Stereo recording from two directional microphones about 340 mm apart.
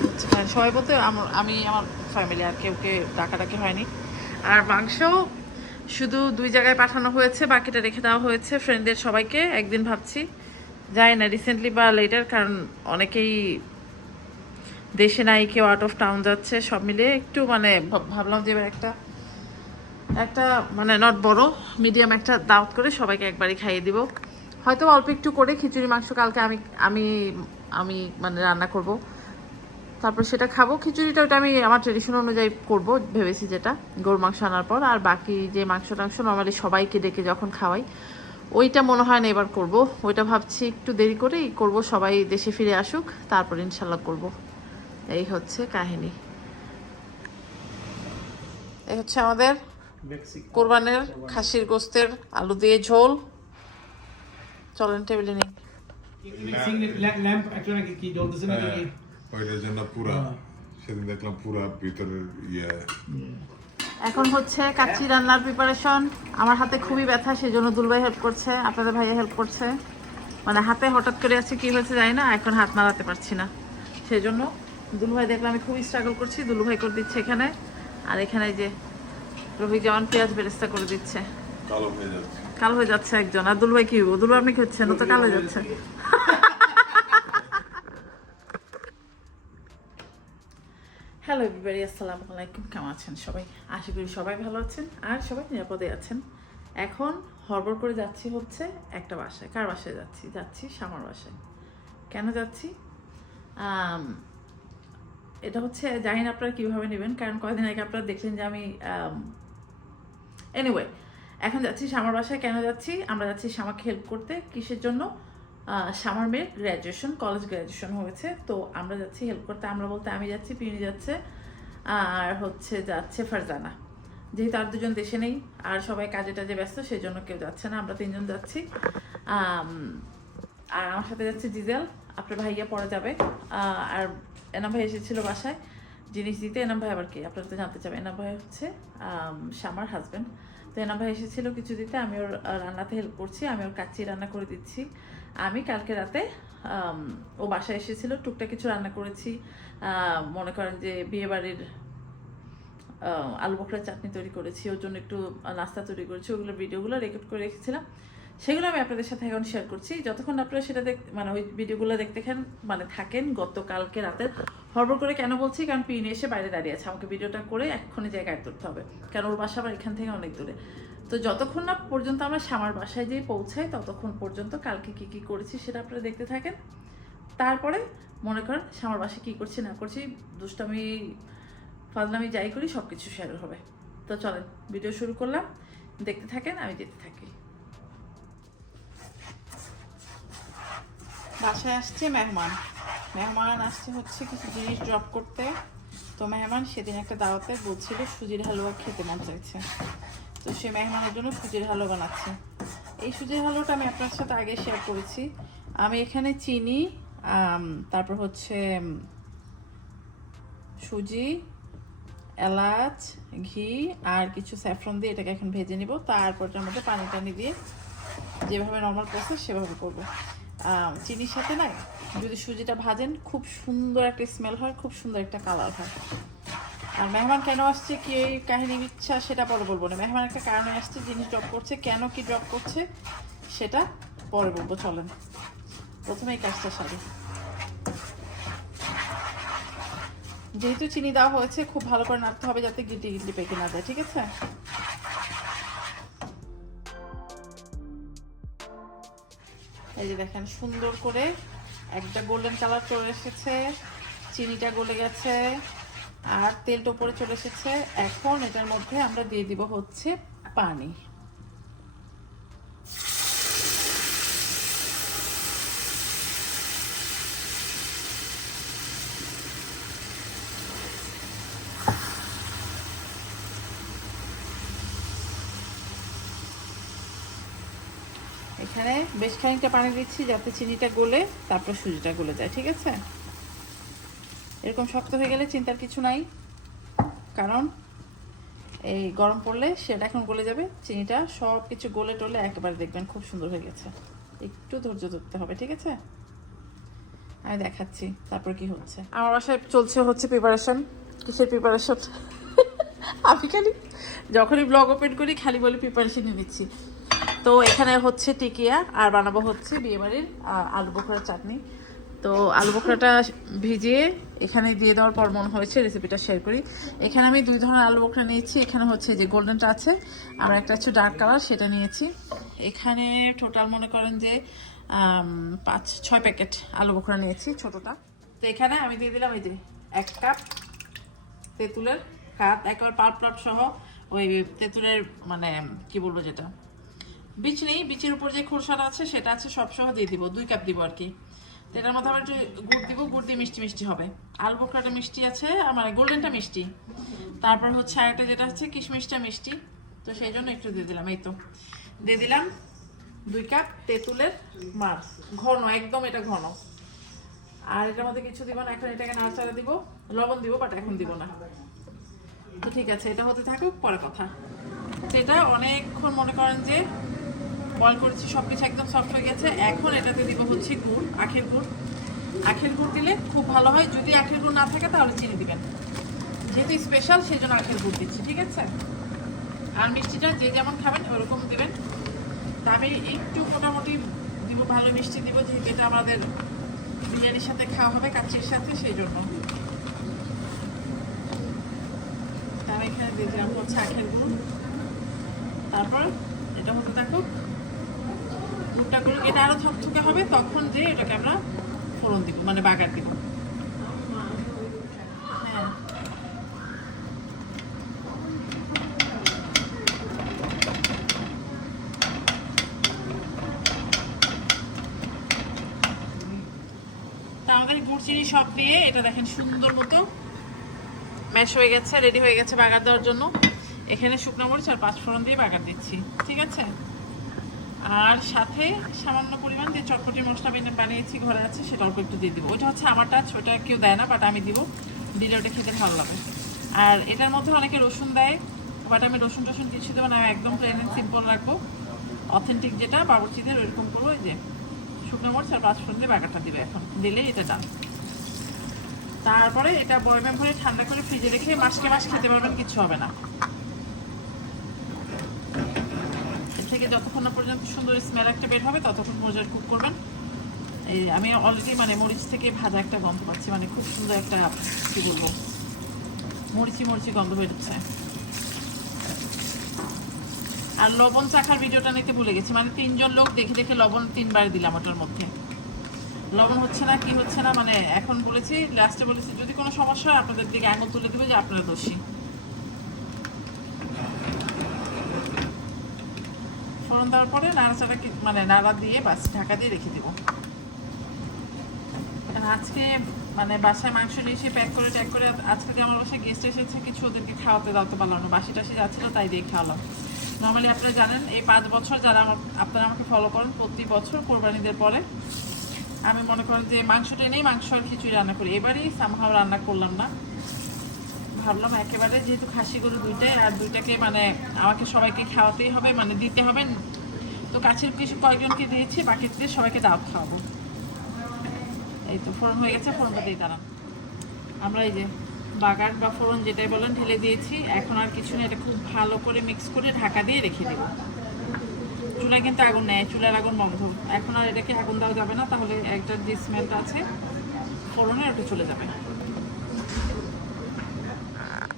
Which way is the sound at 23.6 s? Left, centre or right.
Centre.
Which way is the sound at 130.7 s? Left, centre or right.
Centre.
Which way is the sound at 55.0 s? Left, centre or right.
Centre.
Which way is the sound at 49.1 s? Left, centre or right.
Centre.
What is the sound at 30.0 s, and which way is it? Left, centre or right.
A woman's voice, centre.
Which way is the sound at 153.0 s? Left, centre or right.
Centre.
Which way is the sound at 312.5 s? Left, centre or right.
Centre.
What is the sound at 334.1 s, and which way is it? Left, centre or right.
Speech, left.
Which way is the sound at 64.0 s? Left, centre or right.
Centre.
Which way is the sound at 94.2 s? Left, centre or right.
Centre.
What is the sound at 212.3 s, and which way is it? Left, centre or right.
A woman's voice, right.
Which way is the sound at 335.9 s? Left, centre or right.
Centre.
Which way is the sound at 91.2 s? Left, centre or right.
Centre.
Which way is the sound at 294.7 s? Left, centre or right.
Right.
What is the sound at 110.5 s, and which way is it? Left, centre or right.
A woman's voice, centre.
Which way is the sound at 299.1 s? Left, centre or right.
Centre.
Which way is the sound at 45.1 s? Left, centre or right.
Centre.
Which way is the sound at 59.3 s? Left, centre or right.
Right.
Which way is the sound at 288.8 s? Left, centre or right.
Right.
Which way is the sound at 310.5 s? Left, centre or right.
Centre.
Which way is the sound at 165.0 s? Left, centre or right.
Centre.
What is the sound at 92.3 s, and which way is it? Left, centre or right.
Speech, centre.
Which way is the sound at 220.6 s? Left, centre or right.
Right.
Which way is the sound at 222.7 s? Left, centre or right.
Right.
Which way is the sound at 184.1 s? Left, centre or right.
Centre.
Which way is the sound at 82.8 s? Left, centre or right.
Centre.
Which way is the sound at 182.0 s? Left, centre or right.
Centre.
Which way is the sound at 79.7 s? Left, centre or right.
Centre.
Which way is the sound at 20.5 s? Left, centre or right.
Centre.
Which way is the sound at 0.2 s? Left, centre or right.
Centre.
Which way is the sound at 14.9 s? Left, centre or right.
Centre.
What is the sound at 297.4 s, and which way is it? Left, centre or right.
A woman's voice, right.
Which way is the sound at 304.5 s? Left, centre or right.
Centre.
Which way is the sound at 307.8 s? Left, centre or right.
Centre.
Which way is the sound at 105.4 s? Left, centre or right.
Centre.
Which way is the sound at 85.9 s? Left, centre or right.
Centre.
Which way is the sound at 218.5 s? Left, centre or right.
Right.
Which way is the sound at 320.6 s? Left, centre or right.
Centre.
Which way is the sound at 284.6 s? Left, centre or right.
Right.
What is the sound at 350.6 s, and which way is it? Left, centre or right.
A woman's voice, centre.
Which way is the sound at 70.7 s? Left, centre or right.
Centre.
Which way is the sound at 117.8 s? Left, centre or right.
Centre.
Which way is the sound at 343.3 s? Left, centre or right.
Centre.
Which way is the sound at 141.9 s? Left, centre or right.
Centre.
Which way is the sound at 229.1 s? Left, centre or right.
Right.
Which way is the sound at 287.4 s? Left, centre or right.
Right.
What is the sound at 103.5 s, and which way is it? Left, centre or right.
A woman's voice, centre.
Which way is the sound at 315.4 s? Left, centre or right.
Centre.